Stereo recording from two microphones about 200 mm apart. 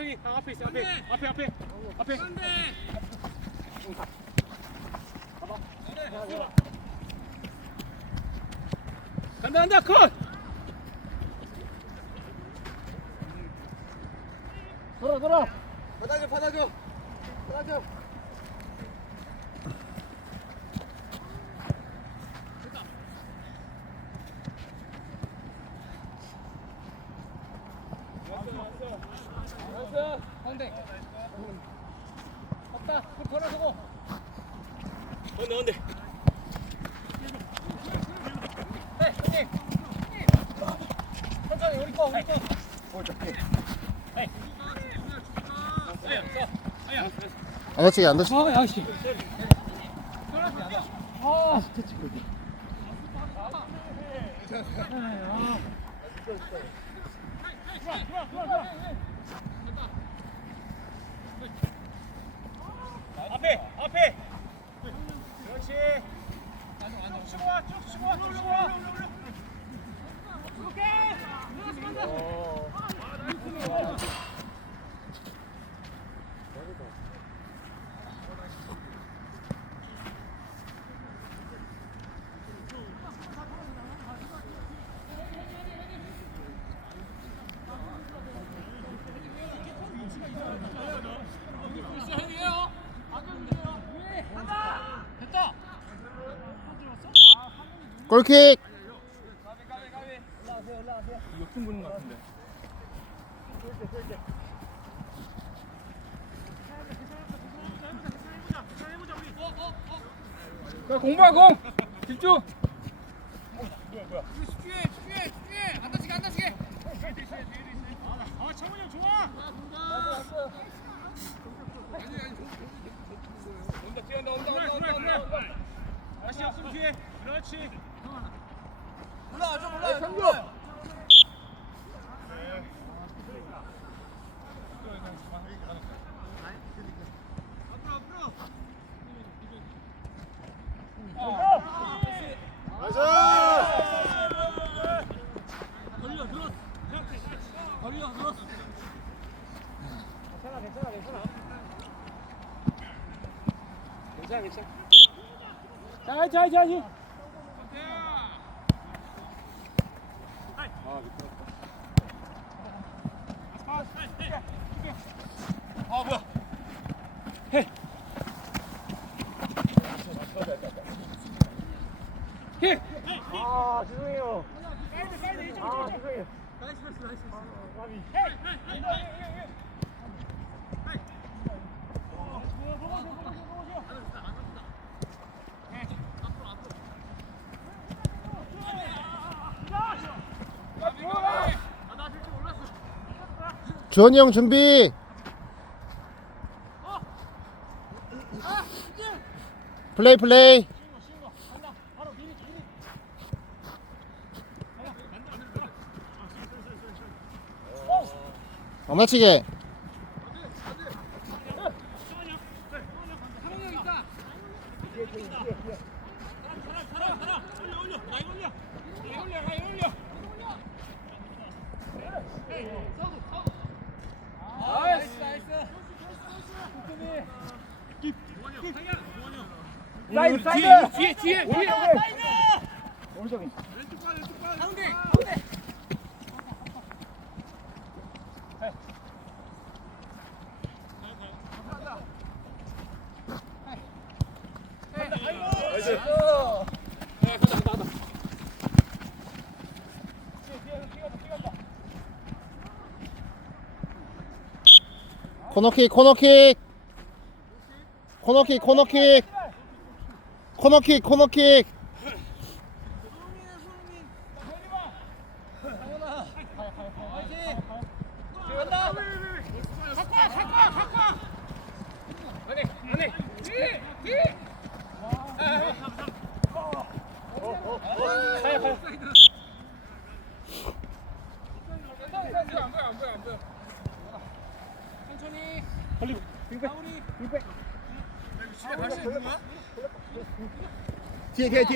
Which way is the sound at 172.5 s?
55° left (ahead or behind).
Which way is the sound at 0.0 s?
60° right (ahead or behind).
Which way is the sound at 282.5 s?
65° right (ahead or behind).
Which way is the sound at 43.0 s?
10° right (ahead or behind).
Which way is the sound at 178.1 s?
45° left (ahead or behind).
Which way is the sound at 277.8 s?
45° right (ahead or behind).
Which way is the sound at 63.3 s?
35° right (ahead or behind).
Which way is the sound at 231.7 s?
25° right (ahead or behind).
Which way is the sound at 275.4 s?
60° left (ahead or behind).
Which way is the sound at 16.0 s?
55° left (ahead or behind).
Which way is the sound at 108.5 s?
65° right (ahead or behind).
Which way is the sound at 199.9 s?
30° left (ahead or behind).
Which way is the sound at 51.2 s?
45° left (ahead or behind).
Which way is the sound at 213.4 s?
55° left (ahead or behind).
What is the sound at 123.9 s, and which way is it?
Speech, 50° left (ahead or behind).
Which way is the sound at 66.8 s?
55° right (ahead or behind).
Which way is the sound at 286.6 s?
10° right (ahead or behind).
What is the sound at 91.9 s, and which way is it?
Music, 30° right (ahead or behind).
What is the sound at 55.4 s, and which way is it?
Speech, 35° left (ahead or behind).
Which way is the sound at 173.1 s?
35° left (ahead or behind).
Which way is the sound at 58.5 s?
20° left (ahead or behind).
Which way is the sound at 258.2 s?
30° left (ahead or behind).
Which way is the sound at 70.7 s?
35° right (ahead or behind).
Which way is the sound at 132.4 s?
70° right (ahead or behind).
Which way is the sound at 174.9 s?
45° left (ahead or behind).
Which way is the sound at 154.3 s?
50° left (ahead or behind).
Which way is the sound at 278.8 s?
60° right (ahead or behind).